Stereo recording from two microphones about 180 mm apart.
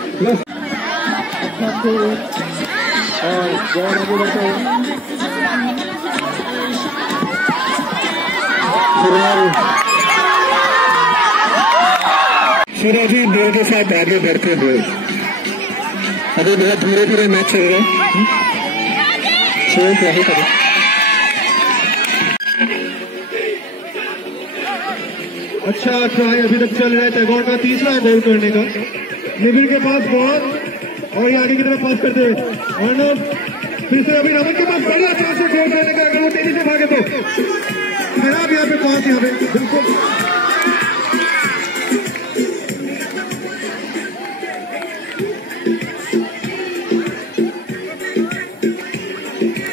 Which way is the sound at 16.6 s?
20° right (ahead or behind).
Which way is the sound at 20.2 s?
55° left (ahead or behind).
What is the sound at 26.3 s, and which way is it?
A man's voice, 25° left (ahead or behind).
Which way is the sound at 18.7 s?
35° left (ahead or behind).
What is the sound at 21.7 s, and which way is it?
Music, 55° left (ahead or behind).